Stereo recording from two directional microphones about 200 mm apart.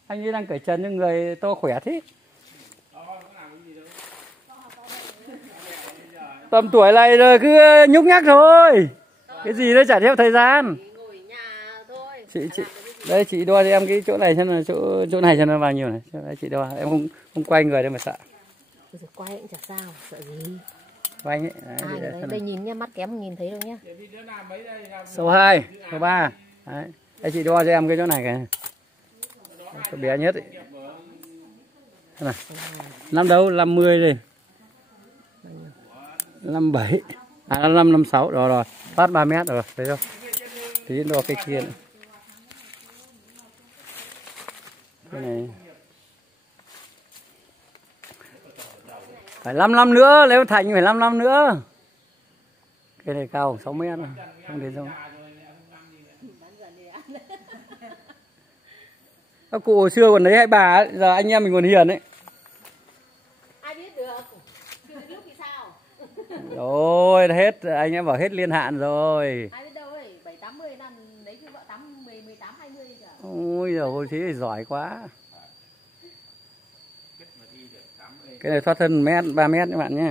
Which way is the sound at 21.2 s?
10° right (ahead or behind).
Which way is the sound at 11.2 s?
55° right (ahead or behind).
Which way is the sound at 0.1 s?
20° right (ahead or behind).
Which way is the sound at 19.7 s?
25° right (ahead or behind).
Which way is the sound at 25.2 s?
15° right (ahead or behind).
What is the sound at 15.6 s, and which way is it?
Speech, 5° right (ahead or behind).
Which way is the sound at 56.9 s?
30° right (ahead or behind).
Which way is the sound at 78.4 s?
10° right (ahead or behind).